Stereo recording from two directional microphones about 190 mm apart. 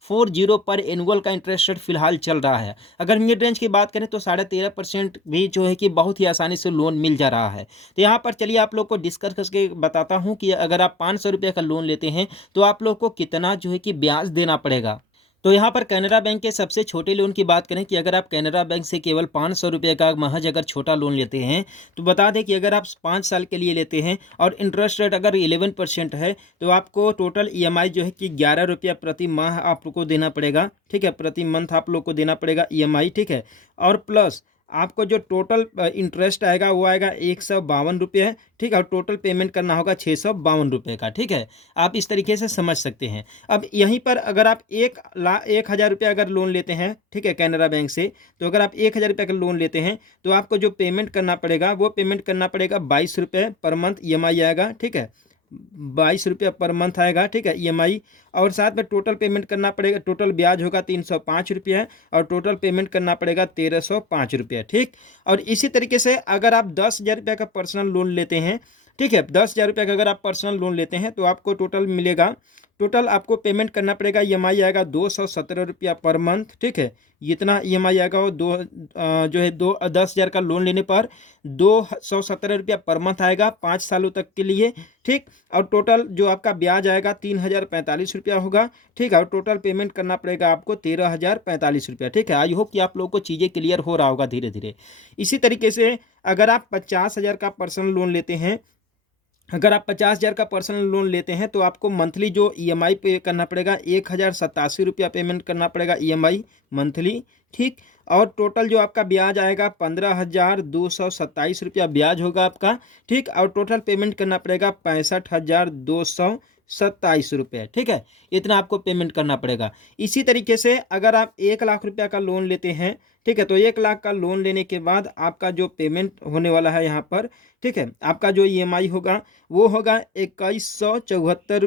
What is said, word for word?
Four zero पर annual का interest rate फिलहाल चल रहा है। अगर मिड रेंज की बात करें तो साढ़े तेरह परसेंट भी जो है कि बहुत ही आसानी से लोन मिल जा रहा है। तो यहाँ पर चलिए आप लोग को डिस्कस करके बताता हूँ कि अगर आप पाँच सौ रुपये का लोन लेते हैं तो आप लोग को कितना जो है कि ब्याज देना पड़ेगा। तो यहाँ पर कैनरा बैंक के सबसे छोटे लोन की बात करें कि अगर आप कैनरा बैंक से केवल पाँच सौ रुपये का महज अगर छोटा लोन लेते हैं तो बता दें कि अगर आप पाँच साल के लिए लेते हैं और इंटरेस्ट रेट अगर ग्यारह परसेंट है तो आपको टोटल ईएमआई जो है कि ग्यारह रुपया प्रति माह आप लोग को देना पड़ेगा। ठीक है, प्रति मंथ आप लोग को देना पड़ेगा ईएमआई। ठीक है, और प्लस आपको जो टोटल इंटरेस्ट आएगा वो आएगा एक सौ बावन रुपये। ठीक है, और टोटल पेमेंट करना होगा छः सौ बावन रुपये का। ठीक है, आप इस तरीके से समझ सकते हैं। अब यहीं पर अगर आप एक लाख एक हज़ार रुपये अगर लोन लेते हैं, ठीक है, कैनरा बैंक से, तो अगर आप एक हज़ार रुपये का लोन लेते हैं तो आपको जो पेमेंट करना पड़ेगा वो पेमेंट करना पड़ेगा बाईस रुपये पर मंथ ई एम आई आएगा। ठीक है, बाईस रुपये पर मंथ आएगा। ठीक है, ईएमआई, और साथ में टोटल पेमेंट करना पड़ेगा, टोटल ब्याज होगा तीन सौ पाँच रुपये और टोटल पेमेंट करना पड़ेगा तेरह सौ पाँच रुपये। ठीक, और इसी तरीके से अगर आप दस हज़ार रुपये का पर्सनल लोन लेते हैं, ठीक है, दस हज़ार रुपये का अगर आप पर्सनल लोन लेते हैं तो आपको टोटल मिलेगा, टोटल आपको पेमेंट करना पड़ेगा, ईएमआई आएगा दो सौ सत्रह रुपया पर मंथ। ठीक है, जितना ईएमआई आएगा वो दो जो है दो दस हज़ार का लोन लेने पर दो सौ सत्रह रुपया पर मंथ आएगा पाँच सालों तक के लिए। ठीक, और टोटल जो आपका ब्याज आएगा तीन हज़ार पैंतालीस रुपया होगा। ठीक है, और टोटल पेमेंट करना पड़ेगा आपको तेरह हज़ार पैंतालीस रुपया। ठीक है, आई होप कि आप लोगों को चीज़ें क्लियर हो रहा होगा धीरे धीरे। इसी तरीके से अगर आप पचास हज़ार का पर्सनल लोन लेते हैं, अगर आप पचास हज़ार का पर्सनल लोन लेते हैं तो आपको मंथली जो ईएमआई पे करना पड़ेगा एक हज़ार सतासी रुपया पेमेंट करना पड़ेगा ईएमआई मंथली। ठीक, और टोटल जो आपका ब्याज आएगा पंद्रह हज़ार दो सौ सत्ताईस रुपया ब्याज होगा आपका। ठीक, और टोटल पेमेंट करना पड़ेगा पैंसठ हज़ार दो सौ सत्ताईस रुपये। ठीक है, इतना आपको पेमेंट करना पड़ेगा। इसी तरीके से अगर आप एक लाख रुपया का लोन लेते हैं, ठीक है, तो एक लाख का लोन लेने के बाद आपका जो पेमेंट होने वाला है यहाँ पर, ठीक है, आपका जो ईएमआई होगा वो होगा इक्कीस सौ चौहत्तर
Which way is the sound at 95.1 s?
45° left (ahead or behind).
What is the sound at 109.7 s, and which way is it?
Speech, 45° left (ahead or behind).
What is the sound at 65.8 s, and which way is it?
Speech, 40° left (ahead or behind).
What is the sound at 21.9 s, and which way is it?
Speech, 40° left (ahead or behind).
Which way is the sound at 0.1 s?
30° left (ahead or behind).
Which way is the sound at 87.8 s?
45° left (ahead or behind).